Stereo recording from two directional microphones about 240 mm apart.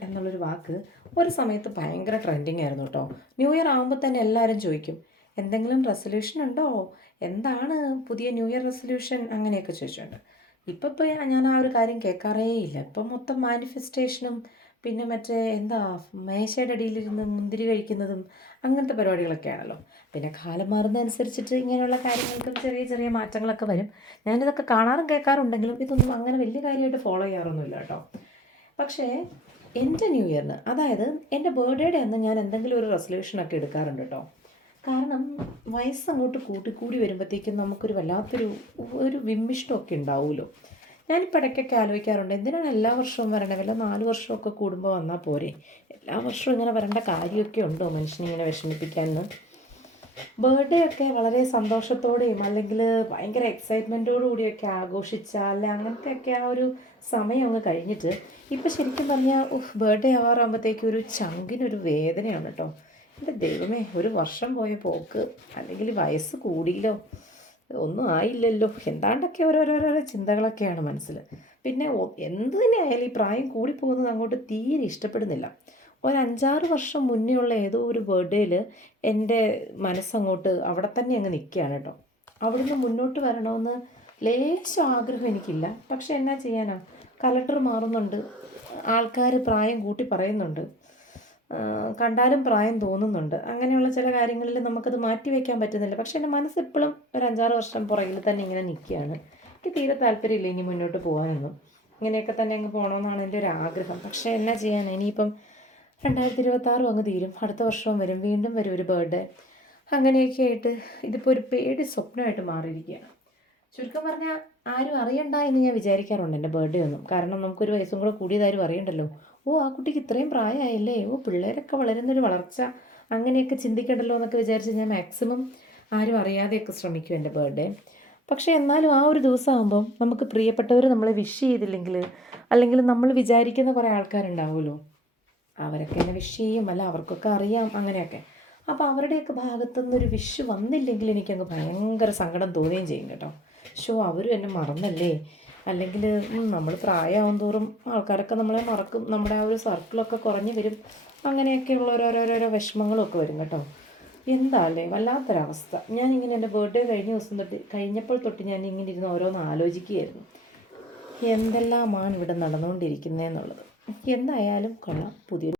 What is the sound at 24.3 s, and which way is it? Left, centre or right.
A woman's voice, centre.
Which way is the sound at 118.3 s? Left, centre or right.
Left.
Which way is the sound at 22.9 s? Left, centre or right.
Left.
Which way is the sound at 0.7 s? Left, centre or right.
Left.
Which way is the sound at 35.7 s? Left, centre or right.
Left.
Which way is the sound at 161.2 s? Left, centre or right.
Left.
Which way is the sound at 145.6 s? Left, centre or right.
Left.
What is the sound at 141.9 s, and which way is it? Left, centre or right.
A woman's voice, left.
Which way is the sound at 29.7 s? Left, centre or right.
Left.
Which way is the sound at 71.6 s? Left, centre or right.
Left.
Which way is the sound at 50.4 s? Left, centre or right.
Left.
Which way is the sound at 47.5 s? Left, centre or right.
Left.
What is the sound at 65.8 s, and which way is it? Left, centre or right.
Speech, left.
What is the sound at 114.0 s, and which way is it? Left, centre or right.
A woman's voice, left.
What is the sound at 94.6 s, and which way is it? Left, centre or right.
A woman's voice, left.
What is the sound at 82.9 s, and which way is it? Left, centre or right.
A woman's voice, left.